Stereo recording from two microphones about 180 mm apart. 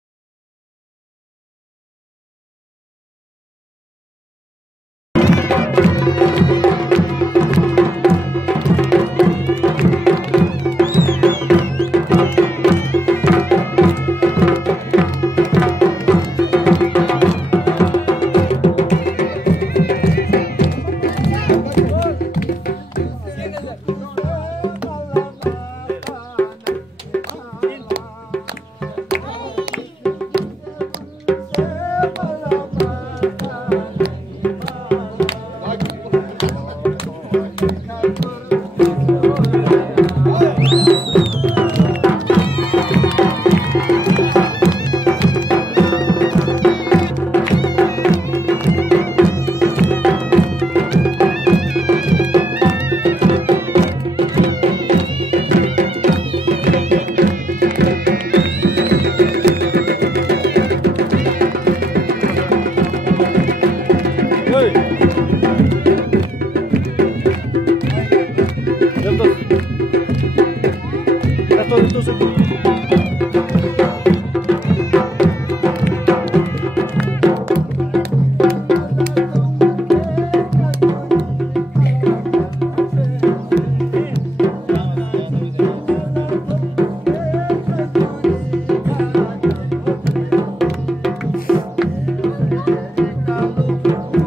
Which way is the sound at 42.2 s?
30° left (ahead or behind).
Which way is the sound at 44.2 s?
25° left (ahead or behind).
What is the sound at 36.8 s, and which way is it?
Music, 10° left (ahead or behind).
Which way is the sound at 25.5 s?
15° left (ahead or behind).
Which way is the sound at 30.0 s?
5° left (ahead or behind).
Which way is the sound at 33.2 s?
5° left (ahead or behind).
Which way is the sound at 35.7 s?
40° right (ahead or behind).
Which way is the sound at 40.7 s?
Centre (ahead or behind).